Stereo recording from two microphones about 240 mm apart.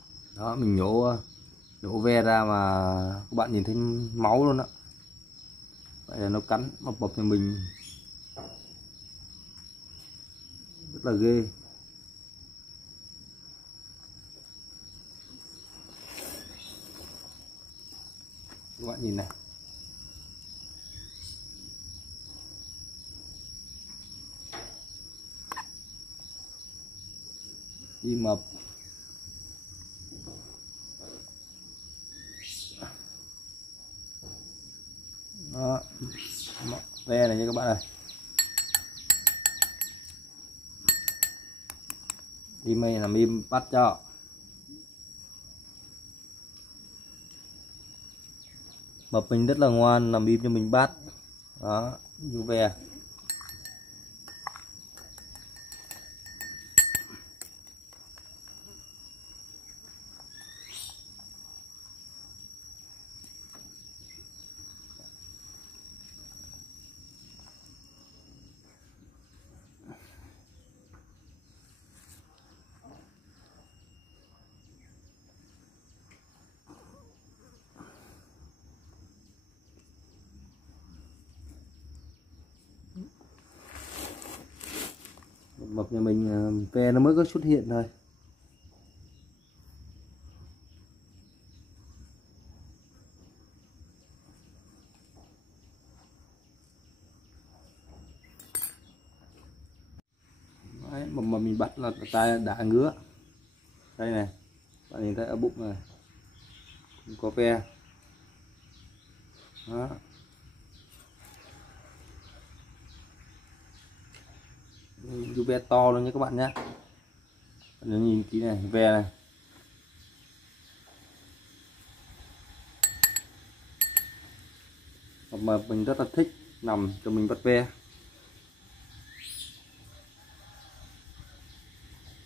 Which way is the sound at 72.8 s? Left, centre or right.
Left.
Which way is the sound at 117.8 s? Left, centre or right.
Centre.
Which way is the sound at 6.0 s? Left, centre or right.
Centre.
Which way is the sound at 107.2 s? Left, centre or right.
Centre.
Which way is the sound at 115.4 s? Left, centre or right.
Centre.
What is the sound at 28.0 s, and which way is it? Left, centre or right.
Speech, centre.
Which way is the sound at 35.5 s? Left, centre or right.
Centre.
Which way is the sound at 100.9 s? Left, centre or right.
Centre.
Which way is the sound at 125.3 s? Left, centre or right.
Centre.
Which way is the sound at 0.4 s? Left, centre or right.
Centre.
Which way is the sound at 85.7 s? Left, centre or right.
Centre.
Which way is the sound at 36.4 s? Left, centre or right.
Centre.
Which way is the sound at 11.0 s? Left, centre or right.
Centre.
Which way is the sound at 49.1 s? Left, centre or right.
Centre.